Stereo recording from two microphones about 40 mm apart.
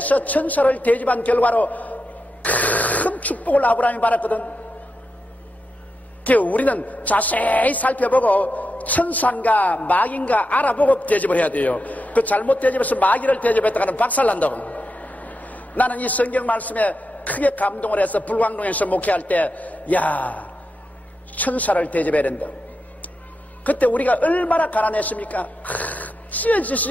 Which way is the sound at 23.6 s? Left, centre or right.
Left.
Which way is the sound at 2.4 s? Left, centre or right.
Left.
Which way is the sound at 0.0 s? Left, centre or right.
Left.